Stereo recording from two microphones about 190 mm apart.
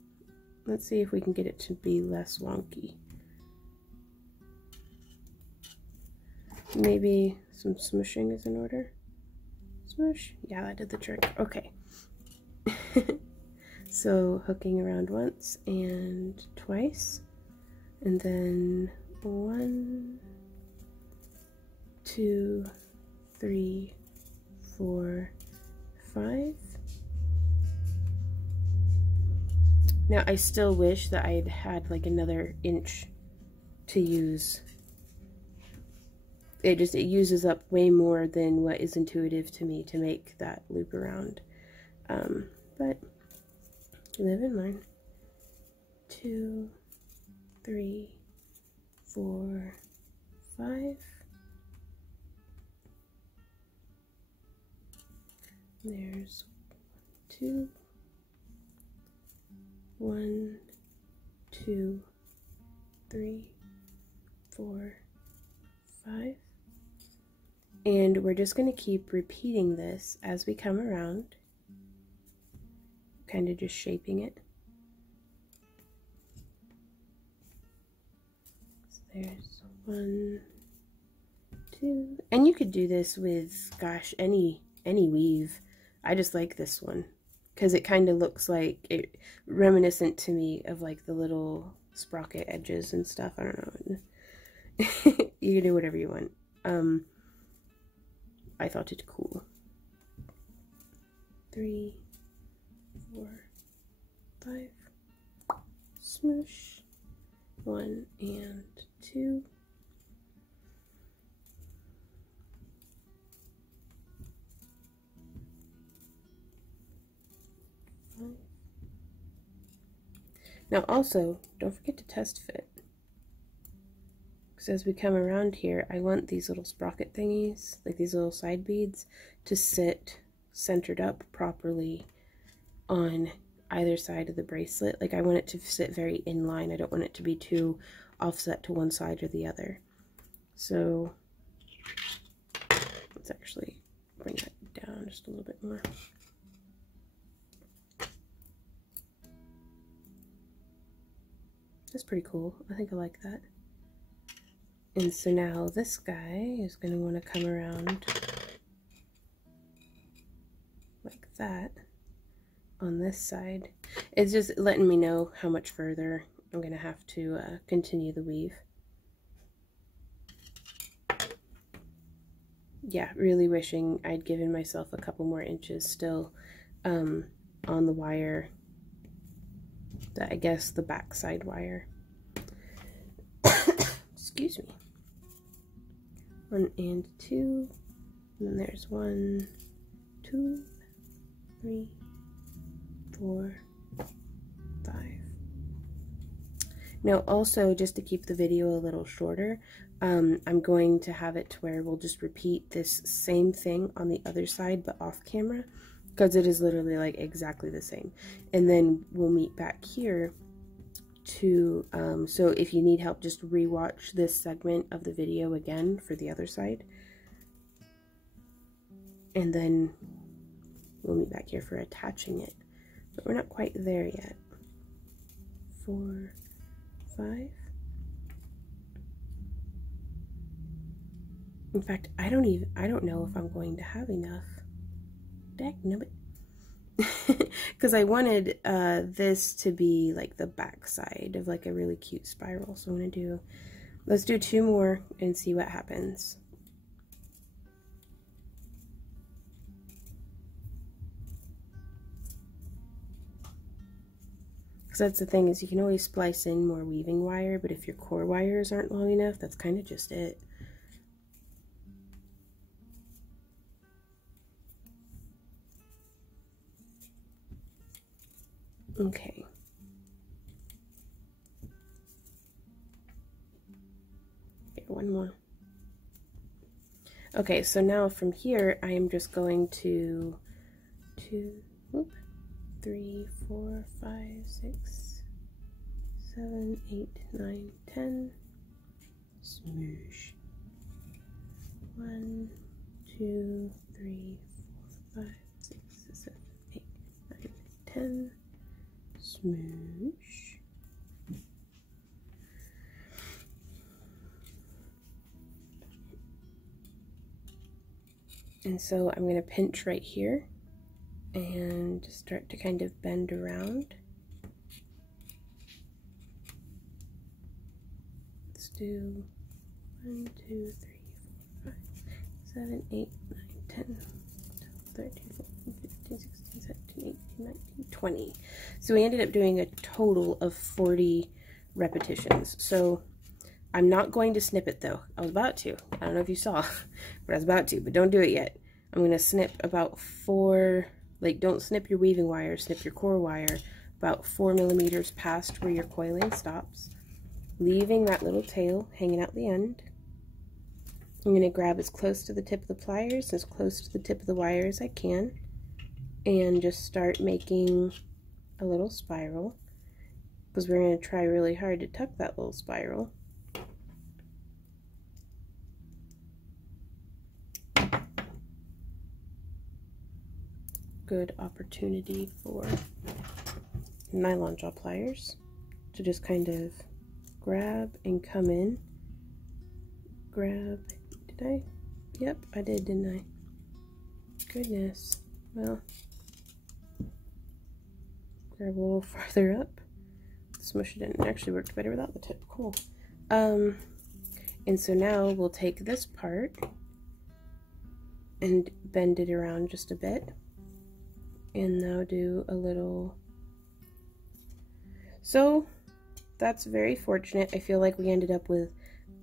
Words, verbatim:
Let's see if we can get it to be less wonky. Maybe some smushing is in order. Smush. Yeah, that did the trick. Okay. So hooking around once and twice. And then one, two, three, four, five. Now I still wish that I had had like another inch to use. It just, it uses up way more than what is intuitive to me to make that loop around. Um, but live and learn. Two, three, four, five. There's two, one, two, three, four, five. And we're just going to keep repeating this as we come around, kind of just shaping it. So there's one, two, and you could do this with, gosh, any any weave. I just like this one because it kind of looks like it, reminiscent to me of like the little sprocket edges and stuff. I don't know. You can do whatever you want. Um, I thought it cool. Three, four, five, smoosh, one and two. Five. Now also, don't forget to test fit. Because as we come around here, I want these little sprocket thingies, like these little side beads, to sit centered up properly on either side of the bracelet. Like I want it to sit very in line. I don't want it to be too offset to one side or the other. So let's actually bring that down just a little bit more. That's pretty cool. I think I like that. And so now this guy is going to want to come around like that on this side. It's just letting me know how much further I'm going to have to uh, continue the weave. Yeah, really wishing I'd given myself a couple more inches still um, on the wire, the, I guess the backside wire. Excuse me. One and two, and then there's one, two, three, four, five. Now also, just to keep the video a little shorter, um, I'm going to have it to where we'll just repeat this same thing on the other side but off camera, because it is literally like exactly the same. And then we'll meet back here to um so if you need help, just rewatch this segment of the video again for the other side. And then we'll be back here for attaching it. But we're not quite there yet. Four, five. In fact, I don't even, I don't know if I'm going to have enough. Dagnabbit. Because I wanted uh, this to be like the back side of like a really cute spiral. So I'm going to do, let's do two more and see what happens. Because that's the thing, is you can always splice in more weaving wire, but if your core wires aren't long enough, that's kind of just it. Okay. Okay, one more. Okay, so now from here, I am just going to two, whoop, three, four, five, six, seven, eight, nine, ten. Smoosh. One, two, three, four, five, six, seven, eight, nine, ten. Smoosh. And so I'm going to pinch right here and start to kind of bend around. Let's do one, two, three, four, five, seven, eight, nine, ten, thirteen, fourteen, fifteen, sixteen, seventeen, eighteen, nineteen, twenty. So we ended up doing a total of forty repetitions. So I'm not going to snip it though. I was about to. I don't know if you saw, but I was about to, but don't do it yet. I'm going to snip about four, like don't snip your weaving wire, snip your core wire about four millimeters past where your coiling stops, leaving that little tail hanging out the end. I'm going to grab as close to the tip of the pliers, as close to the tip of the wire as I can, and just start making a little spiral, because we're going to try really hard to tuck that little spiral. Good opportunity for nylon jaw pliers to just kind of grab and come in. Grab, did I? Yep, I did, didn't I? Goodness. Well, grab a little farther up, smush it in. It actually worked better without the tip. Cool. Um, and so now we'll take this part and bend it around just a bit, and now do a little. So that's very fortunate. I feel like we ended up with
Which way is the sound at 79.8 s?
10° left (ahead or behind).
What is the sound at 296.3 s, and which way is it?
Whispering, 10° left (ahead or behind).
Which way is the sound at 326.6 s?
15° left (ahead or behind).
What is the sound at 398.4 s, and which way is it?
Speech, centre (ahead or behind).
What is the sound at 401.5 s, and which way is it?
Speech, centre (ahead or behind).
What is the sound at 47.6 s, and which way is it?
Speech, 15° left (ahead or behind).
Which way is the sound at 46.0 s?
15° left (ahead or behind).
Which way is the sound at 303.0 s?
10° left (ahead or behind).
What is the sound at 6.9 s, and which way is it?
Speech, 5° left (ahead or behind).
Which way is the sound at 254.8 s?
10° left (ahead or behind).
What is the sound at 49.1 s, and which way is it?
Speech, 10° left (ahead or behind).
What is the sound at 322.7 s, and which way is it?
A woman's voice, 10° left (ahead or behind).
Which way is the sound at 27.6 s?
Centre (ahead or behind).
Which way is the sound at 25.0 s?
10° left (ahead or behind).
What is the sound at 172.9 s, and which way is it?
Speech, centre (ahead or behind).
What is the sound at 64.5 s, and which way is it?
Speech, 10° left (ahead or behind).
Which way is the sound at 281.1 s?
10° left (ahead or behind).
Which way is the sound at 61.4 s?
10° left (ahead or behind).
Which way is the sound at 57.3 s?
10° left (ahead or behind).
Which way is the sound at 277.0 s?
10° left (ahead or behind).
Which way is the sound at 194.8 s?
10° left (ahead or behind).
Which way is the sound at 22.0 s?
10° left (ahead or behind).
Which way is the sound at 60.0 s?
10° left (ahead or behind).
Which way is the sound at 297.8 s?
10° left (ahead or behind).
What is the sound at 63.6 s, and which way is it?
Music, centre (ahead or behind).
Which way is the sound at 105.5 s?
10° left (ahead or behind).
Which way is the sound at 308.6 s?
5° left (ahead or behind).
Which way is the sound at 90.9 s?
Centre (ahead or behind).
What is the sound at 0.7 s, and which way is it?
Speech, 5° left (ahead or behind).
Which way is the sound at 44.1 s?
10° left (ahead or behind).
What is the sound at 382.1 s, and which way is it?
Speech, 5° left (ahead or behind).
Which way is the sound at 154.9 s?
Centre (ahead or behind).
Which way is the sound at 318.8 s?
5° left (ahead or behind).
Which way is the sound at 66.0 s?
10° left (ahead or behind).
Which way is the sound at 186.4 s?
10° left (ahead or behind).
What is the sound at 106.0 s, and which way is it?
Speech, 15° left (ahead or behind).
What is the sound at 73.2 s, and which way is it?
Speech, 5° left (ahead or behind).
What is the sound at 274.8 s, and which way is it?
Speech, 15° left (ahead or behind).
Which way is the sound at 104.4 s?
10° left (ahead or behind).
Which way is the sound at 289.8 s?
10° left (ahead or behind).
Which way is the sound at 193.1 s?
10° left (ahead or behind).